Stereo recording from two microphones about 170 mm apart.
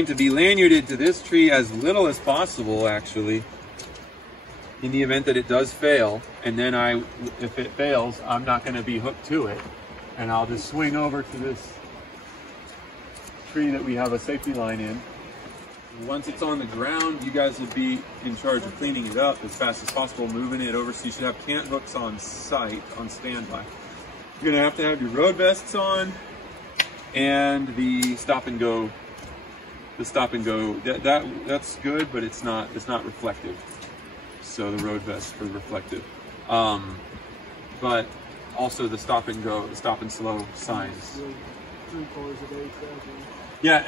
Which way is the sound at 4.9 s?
5° left (ahead or behind).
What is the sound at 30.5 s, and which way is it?
Speech, centre (ahead or behind).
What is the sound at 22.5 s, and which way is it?
Speech, 15° left (ahead or behind).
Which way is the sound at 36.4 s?
Centre (ahead or behind).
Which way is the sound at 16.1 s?
15° left (ahead or behind).